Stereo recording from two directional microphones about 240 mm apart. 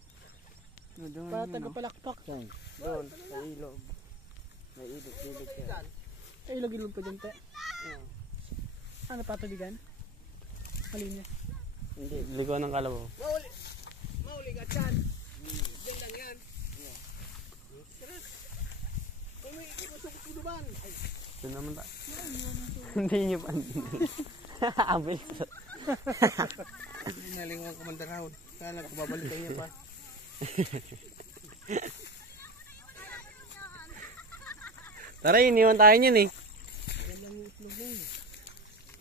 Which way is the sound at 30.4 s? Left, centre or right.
Right.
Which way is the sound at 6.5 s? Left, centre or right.
Centre.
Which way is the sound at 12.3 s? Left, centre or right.
Right.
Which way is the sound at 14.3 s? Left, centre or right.
Left.